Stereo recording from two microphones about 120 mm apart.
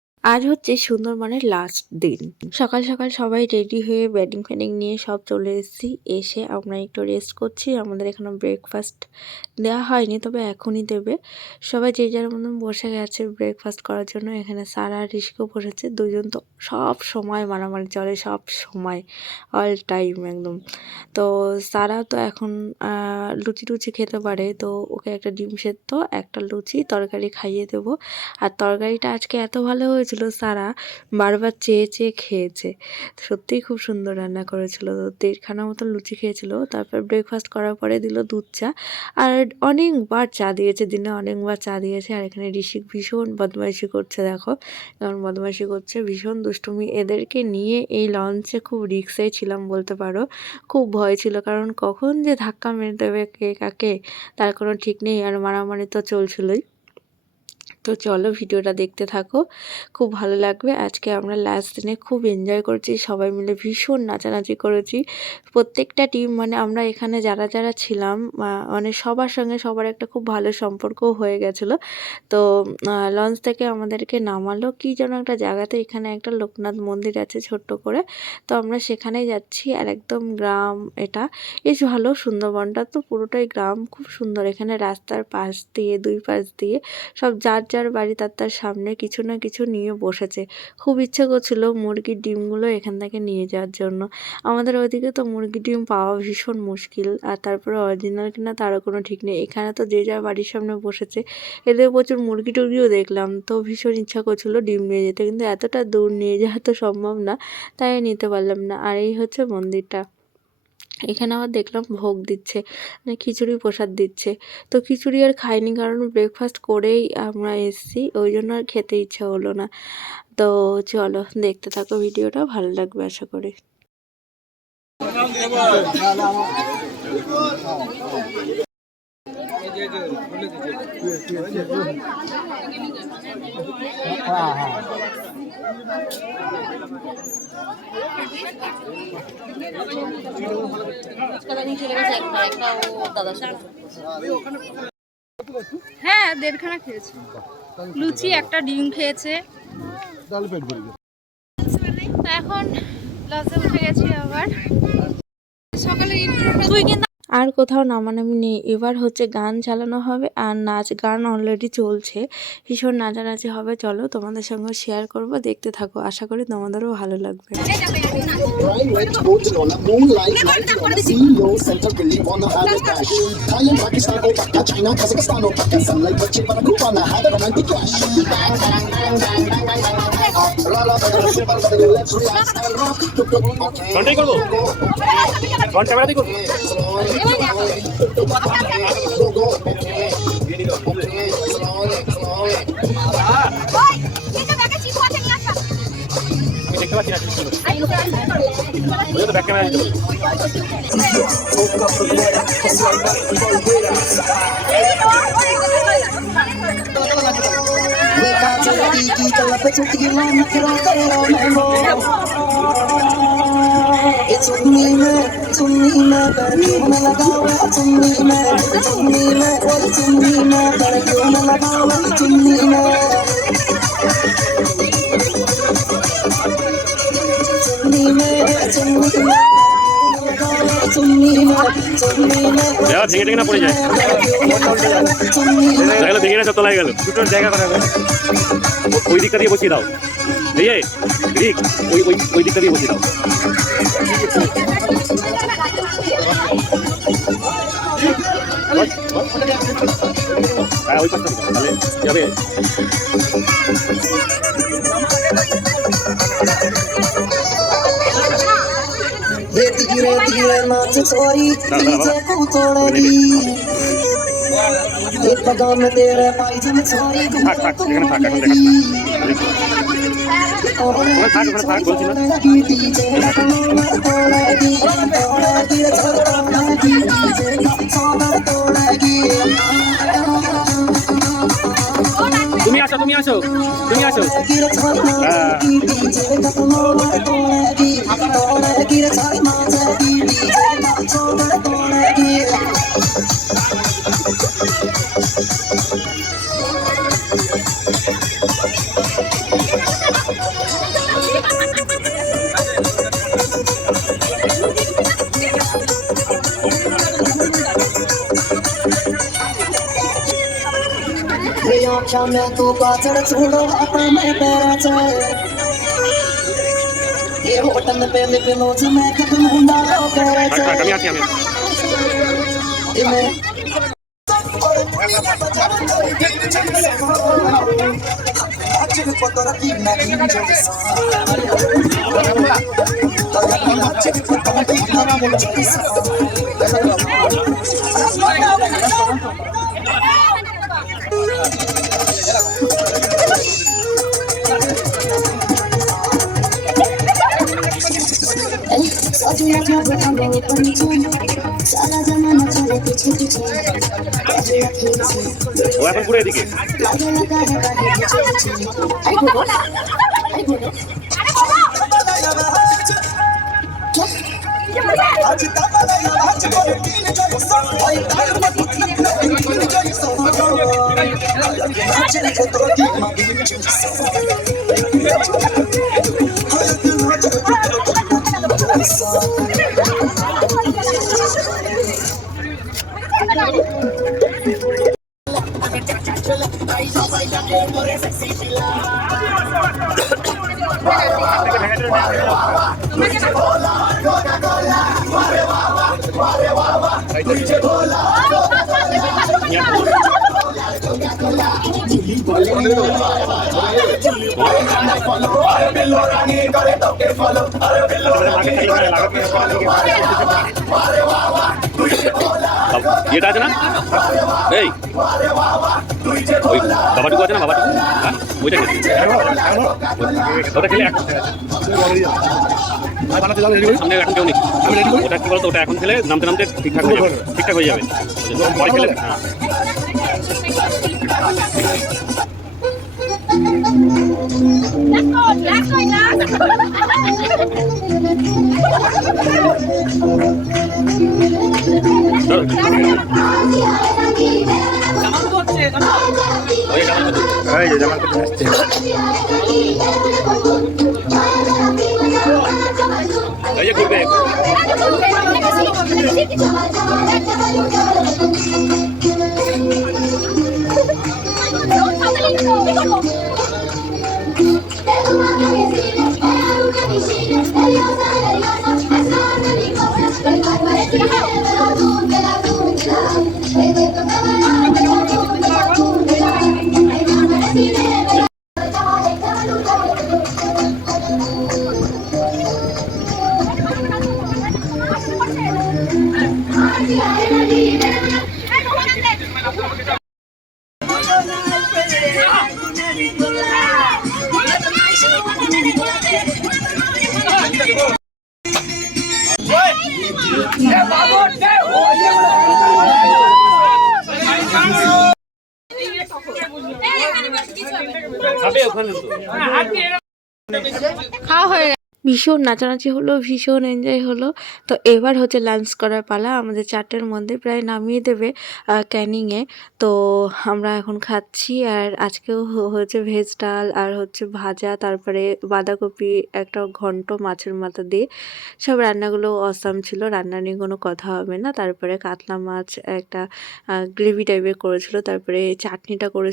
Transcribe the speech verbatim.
আজ হচ্ছে সুন্দরবনের লাস্ট দিন। সকাল সকাল সবাই রেডি হয়ে ব্যাটিং ফ্যাটিং নিয়ে সব চলে এসেছি। এসে আমরা একটু রেস্ট করছি। আমাদের এখানে ব্রেকফাস্ট দেওয়া হয়নি, তবে এখনই দেবে। সবাই যে যার মতন বসে গেছে ব্রেকফাস্ট করার জন্য। এখানে সারা আর ঋষিকেও বসেছে। দুজন তো সব সময় মারামারি চলে, সব সময় অল টাইম একদম। তো সারা তো এখন লুচি টুচি খেতে পারে, তো ওকে একটা ডিম সেদ্ধ একটা লুচি তরকারি খাইয়ে দেবো। আর তরকারিটা আজকে এত ভালো হয়েছিল, সারা বারবার চেয়ে চেয়ে খেয়েছে। সত্যিই খুব সুন্দর রান্না করেছিল। তো দেড়খানা মতো লুচি খেয়েছিল। তারপর ব্রেকফাস্ট করার পরে দিল দুধ চা, আর অনেকবার চা দিয়েছে, দিনে অনেকবার চা দিয়েছে। আর এখানে ঋষিক ভীষণ বদমাইশি করছে, দেখো কেমন বদমাইশি করছে, ভীষণ দুষ্টুমি। এদেরকে নিয়ে এই লঞ্চে খুব রিক্সে ছিলাম বলতে পারো, খুব ভয় ছিল, কারণ কখন যে ধাক্কা মেরে দেবে কে কাকে তার কোনো ঠিক নেই। আর মারামারি তো চলছিলই। তো চলো ভিডিওটা দেখতে থাকো, খুব ভালো লাগবে। আজকে আমরা লাস্ট দিনে খুব এনজয় করেছি, সবাই মিলে ভীষণ নাচানাচি করেছি। প্রত্যেকটা টিম মানে আমরা এখানে যারা যারা ছিলাম মানে সবার সঙ্গে সবার একটা খুব ভালো সম্পর্কও হয়ে গেছিলো। তো লঞ্চ থেকে আমাদেরকে নামালো কি যেন একটা জায়গাতে, এখানে একটা লোকনাথ মন্দির আছে ছোট্ট করে, তো আমরা সেখানেই যাচ্ছি। আর একদম গ্রাম, এটা বেশ ভালো। সুন্দরবনটা তো পুরোটাই গ্রাম, খুব সুন্দর। এখানে রাস্তার পাশ দিয়ে দুই পাশ দিয়ে সব যার যার বাড়ি তার তার সামনে কিছু না কিছু নিয়ে বসেছে। খুব ইচ্ছে করছিল মুরগির ডিমগুলো এখান থেকে নিয়ে যাওয়ার জন্য। আমাদের ওইদিকে তো মুরগির ডিম পাওয়া ভীষণ মুশকিল, আর তারপরে অরিজিনাল কিনা তারও কোনো ঠিক নেই। এখানে তো যে যার বাড়ির সামনে বসেছে, এদের প্রচুর মুরগি টুরগিও দেখলাম, তো ভীষণ ইচ্ছা করছিল ডিম নিয়ে যেতে, কিন্তু এতটা দূর নিয়ে যাওয়া তো সম্ভব না, তাই নিতে পারলাম না। আর এই হচ্ছে মন্দিরটা। এখানে আবার দেখলাম ভোগ দিচ্ছে, মানে খিচুড়ি প্রসাদ দিচ্ছে। তো খিচুড়ি আর খাইনি, কারণ ব্রেকফাস্ট করেই আমরা এসেছি, ওই জন্য আর খেতে ইচ্ছা হলো না। তো চলো দেখতে থাকো ভিডিওটা, ভালো লাগবে আশা করি। হ্যাঁ দেড়খানা খেয়েছে, লুচি একটা ডিম খেয়েছে। এখন লাস্টে উঠে গেছি আবার সকালে। তুই কিন্তু আর কোথাও নামানামি নেই, এবার হচ্ছে গান চালানো হবে আর নাচ গান অলরেডি চলছে, ভীষণ নাচানাচি হবে। চলো তোমাদের সঙ্গে শেয়ার করব, দেখতে থাকো, আশা করি তোমাদেরও ভালো লাগবে। चुन्नी में चुन्नी में परफ्यूम लगाओ, चुन्नी में चुन्नी में चुन्नी में परफ्यूम लगाओ, चुन्नी में चुन्नी में चुन्नी में चुन्नी में चुन्नी में यार ठीक है ना पड़ जाए चलो देखिए ना सब तो लगे দুটো জায়গা করা হবে, ওই দিকটা দিয়ে বসিয়ে দাও। এই এই ঠিক ওই ওই ওই দিকটা দিয়ে বসিয়ে দাও। হ্যাঁ ওই পাশটা তাহলে যাবে। ধীরে ধীরে নাচ চোরি डीजे को तोड़ेगी, एक कदम तेरे पायजामे छोरी घूम तो তুমি আসো তুমি আসো তুমি আসো आँखा में तू पाचड़ छोड़ो आता मैं तेरा चाहे ये होटल पे लिप नोच में खत्म होना लो तेरा चाहे ये मैं अच्छे को तो रखी मैं नहीं जो अच्छे को तो रखी मैं नहीं सजिया जब आगो परिचय सारा जमाना चले पीछे पीछे सजिया खींचे वो अपन पूरे दिखे लगा लगा लगा पीछे पीछे आई बोला आई बोला क्या आज तक लगा आज को तीन जो आई तार मत तीन जो सो आज को तो तीन मत जो এটা আছে না এই ওই বাবাটুকু আছে না বাবাটুকু হ্যাঁ ওইটা খেতে ওটা খেলে সামনে এখন কেউ নেই ওটা কি বলতো ওটা এখন খেলে নামতে নামতে ঠিকঠাক হয়ে যাবে ঠিকঠাক হয়ে যাবে পরে খেলে ভীষণ নাচানাচি হলো, ভীষণ এনজয় হলো। তো এবার হচ্ছে লাঞ্চ করার পালা। আমাদের চারটের মধ্যে প্রায় নামিয়ে দেবে ক্যানিংয়ে। তো আমরা এখন খাচ্ছি। আর আজকেও হচ্ছে ভেজ ডাল আর হচ্ছে ভাজা, তারপরে বাঁধাকপি, একটা ঘন্ট মাছের মাথা দিয়ে। সব রান্নাগুলো অসাম ছিল, রান্না নিয়ে কোনো কথা হবে না। তারপরে কাতলা মাছ একটা গ্রেভি টাইপের করেছিল, তারপরে চাটনিটা করেছিল।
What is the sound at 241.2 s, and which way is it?
Speech, 25° left (ahead or behind).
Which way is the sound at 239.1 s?
25° left (ahead or behind).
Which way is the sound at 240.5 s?
10° left (ahead or behind).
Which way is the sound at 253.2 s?
90° left.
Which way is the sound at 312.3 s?
35° left (ahead or behind).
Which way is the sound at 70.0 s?
20° right (ahead or behind).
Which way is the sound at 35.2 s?
20° right (ahead or behind).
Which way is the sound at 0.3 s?
15° right (ahead or behind).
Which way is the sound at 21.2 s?
20° right (ahead or behind).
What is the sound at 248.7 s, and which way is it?
Music, 30° left (ahead or behind).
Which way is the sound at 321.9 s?
35° left (ahead or behind).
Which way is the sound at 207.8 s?
35° left (ahead or behind).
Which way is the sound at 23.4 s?
10° right (ahead or behind).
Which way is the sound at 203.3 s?
60° left (ahead or behind).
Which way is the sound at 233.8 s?
25° left (ahead or behind).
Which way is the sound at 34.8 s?
35° right (ahead or behind).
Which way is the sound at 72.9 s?
20° right (ahead or behind).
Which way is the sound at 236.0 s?
Centre (ahead or behind).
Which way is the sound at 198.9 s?
30° right (ahead or behind).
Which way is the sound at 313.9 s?
50° left (ahead or behind).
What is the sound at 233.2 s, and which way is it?
Speech, 5° left (ahead or behind).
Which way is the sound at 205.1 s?
25° left (ahead or behind).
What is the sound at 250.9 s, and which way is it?
Music, 30° left (ahead or behind).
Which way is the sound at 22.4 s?
5° right (ahead or behind).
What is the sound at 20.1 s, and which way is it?
Speech, 40° right (ahead or behind).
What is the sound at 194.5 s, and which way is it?
Music, 25° left (ahead or behind).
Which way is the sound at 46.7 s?
20° right (ahead or behind).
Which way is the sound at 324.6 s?
35° left (ahead or behind).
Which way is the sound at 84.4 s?
25° right (ahead or behind).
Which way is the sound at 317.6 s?
55° left (ahead or behind).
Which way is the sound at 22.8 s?
20° right (ahead or behind).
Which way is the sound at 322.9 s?
45° left (ahead or behind).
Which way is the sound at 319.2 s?
40° left (ahead or behind).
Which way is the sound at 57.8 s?
25° right (ahead or behind).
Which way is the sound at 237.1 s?
15° right (ahead or behind).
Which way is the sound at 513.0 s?
20° right (ahead or behind).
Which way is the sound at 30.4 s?
20° right (ahead or behind).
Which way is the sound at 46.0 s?
15° right (ahead or behind).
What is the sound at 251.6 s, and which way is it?
Speech, 30° left (ahead or behind).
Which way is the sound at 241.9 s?
30° left (ahead or behind).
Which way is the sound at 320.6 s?
Centre (ahead or behind).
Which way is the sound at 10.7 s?
15° right (ahead or behind).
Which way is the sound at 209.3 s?
15° left (ahead or behind).